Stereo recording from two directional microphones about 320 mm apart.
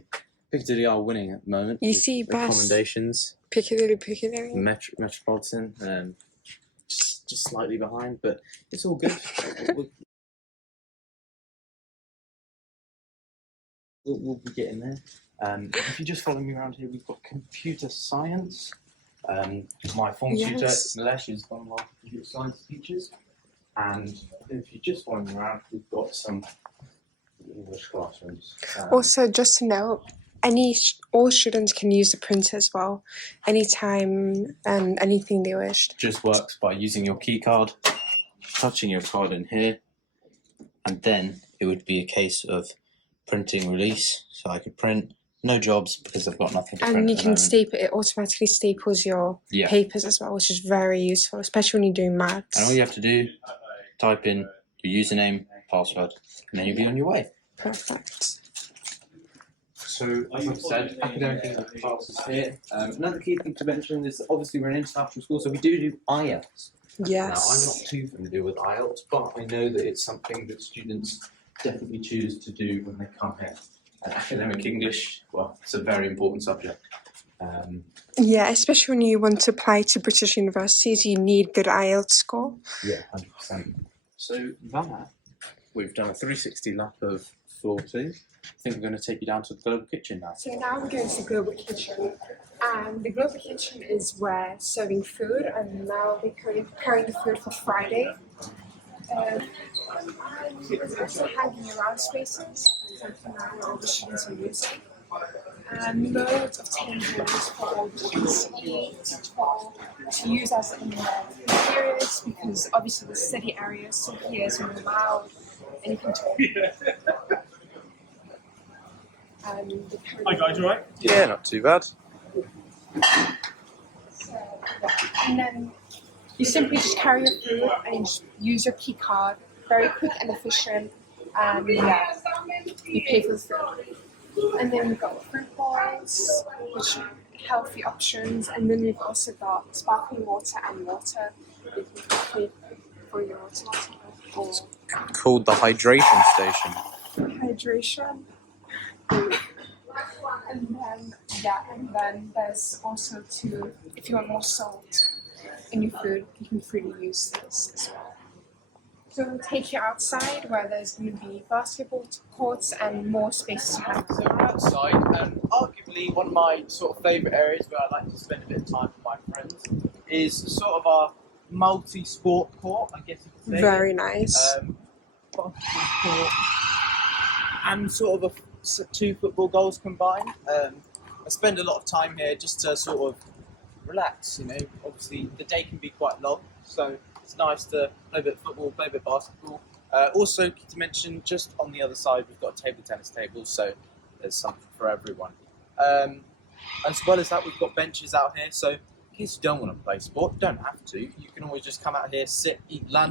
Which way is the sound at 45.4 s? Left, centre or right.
Right.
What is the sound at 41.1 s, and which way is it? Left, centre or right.
Speech, right.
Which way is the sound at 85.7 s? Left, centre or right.
Left.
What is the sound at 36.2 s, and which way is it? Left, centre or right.
Speech, right.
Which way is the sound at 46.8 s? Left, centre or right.
Centre.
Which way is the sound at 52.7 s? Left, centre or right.
Right.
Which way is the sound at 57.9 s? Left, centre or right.
Centre.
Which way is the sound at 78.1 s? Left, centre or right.
Centre.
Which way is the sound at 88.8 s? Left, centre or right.
Centre.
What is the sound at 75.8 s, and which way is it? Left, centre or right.
Speech, right.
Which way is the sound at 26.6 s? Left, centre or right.
Centre.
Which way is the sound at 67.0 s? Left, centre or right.
Centre.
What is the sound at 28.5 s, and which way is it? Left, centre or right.
Speech, centre.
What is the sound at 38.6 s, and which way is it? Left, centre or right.
Speech, right.